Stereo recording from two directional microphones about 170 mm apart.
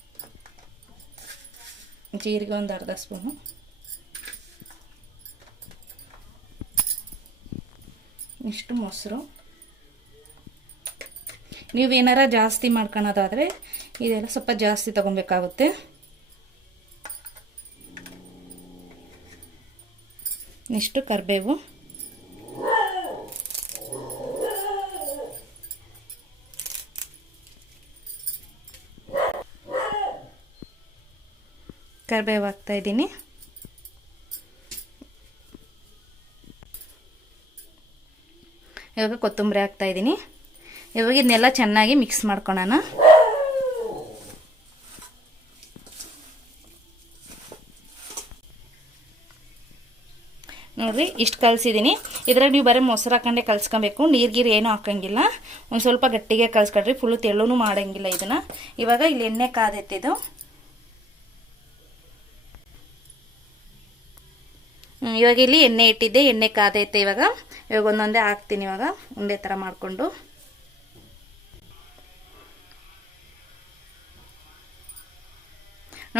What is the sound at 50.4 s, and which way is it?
Speech, 30° right (ahead or behind).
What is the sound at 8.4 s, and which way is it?
Speech, 90° right.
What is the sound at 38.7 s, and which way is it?
A woman's voice, 5° right (ahead or behind).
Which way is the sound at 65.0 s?
25° right (ahead or behind).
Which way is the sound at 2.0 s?
85° right.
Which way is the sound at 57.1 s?
35° right (ahead or behind).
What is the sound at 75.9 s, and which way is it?
Music, 10° right (ahead or behind).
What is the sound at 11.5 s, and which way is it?
Speech, 90° right.